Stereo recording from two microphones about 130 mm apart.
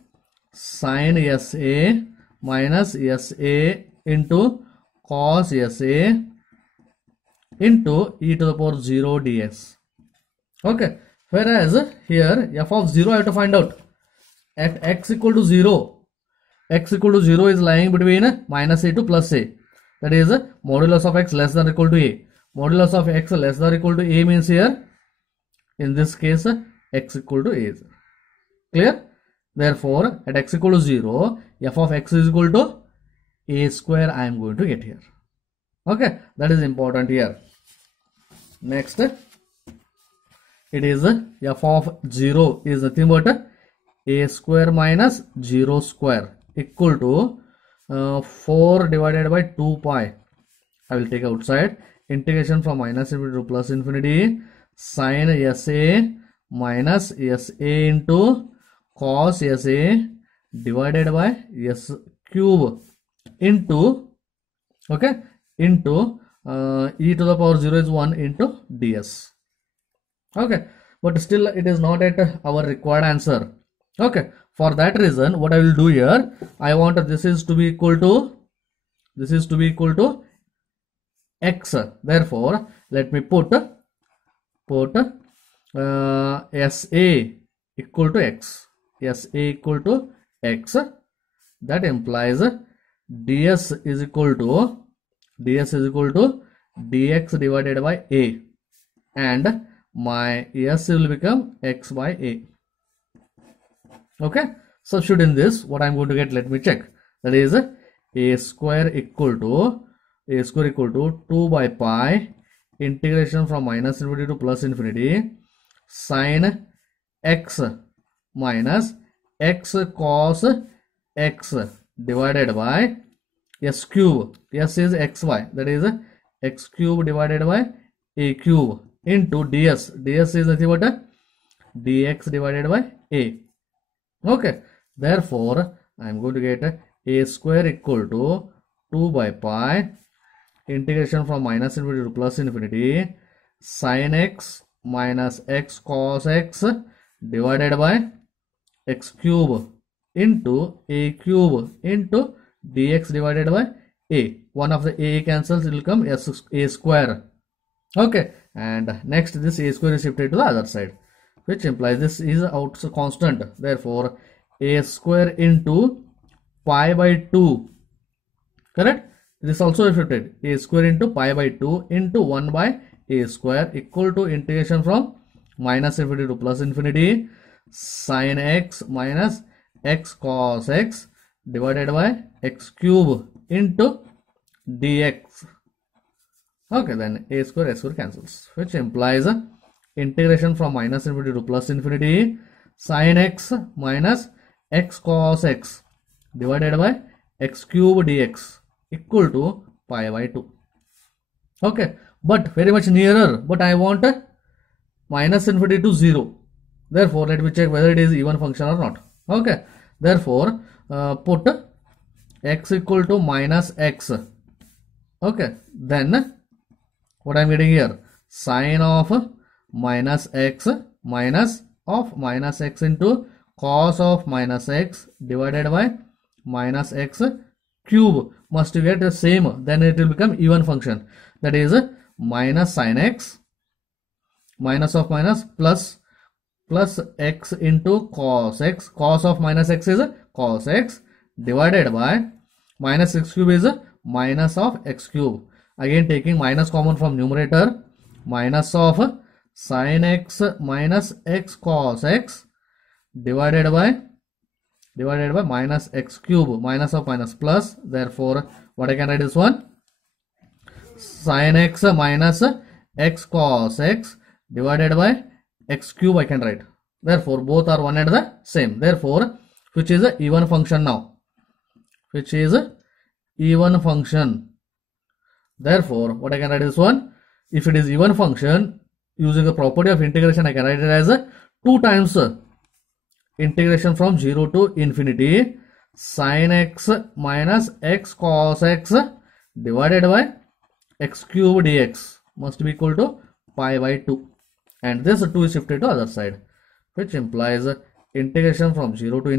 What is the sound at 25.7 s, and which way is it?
Speech, 5° left (ahead or behind).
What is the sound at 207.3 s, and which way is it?
Speech, 10° left (ahead or behind).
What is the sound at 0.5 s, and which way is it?
Speech, 5° left (ahead or behind).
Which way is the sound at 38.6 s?
20° left (ahead or behind).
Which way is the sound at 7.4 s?
Centre (ahead or behind).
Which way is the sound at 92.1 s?
10° left (ahead or behind).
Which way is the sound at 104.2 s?
10° left (ahead or behind).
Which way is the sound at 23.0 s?
10° left (ahead or behind).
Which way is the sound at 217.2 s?
Centre (ahead or behind).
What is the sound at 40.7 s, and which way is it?
Speech, 15° left (ahead or behind).